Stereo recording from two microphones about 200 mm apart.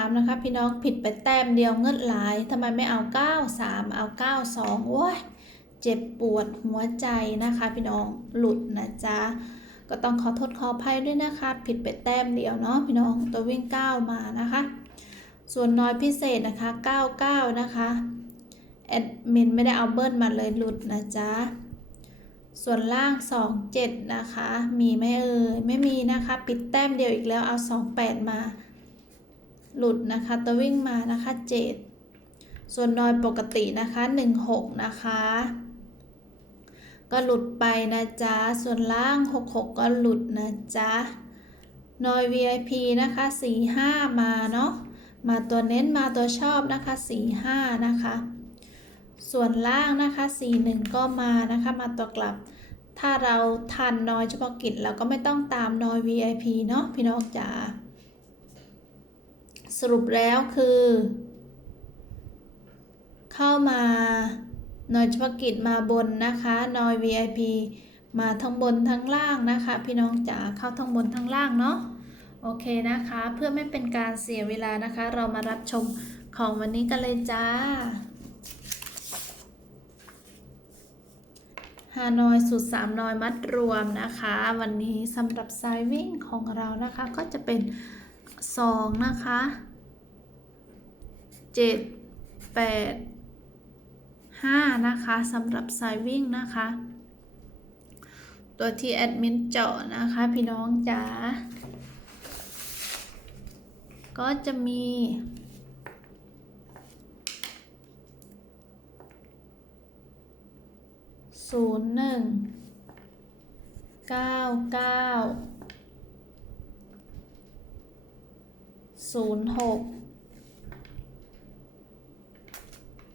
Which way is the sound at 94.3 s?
10° left (ahead or behind).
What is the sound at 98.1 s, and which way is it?
A woman's voice, 5° right (ahead or behind).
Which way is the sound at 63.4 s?
35° left (ahead or behind).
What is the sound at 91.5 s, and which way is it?
A woman's voice, 5° left (ahead or behind).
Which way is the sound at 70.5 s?
15° left (ahead or behind).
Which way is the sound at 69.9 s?
35° left (ahead or behind).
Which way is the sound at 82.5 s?
15° left (ahead or behind).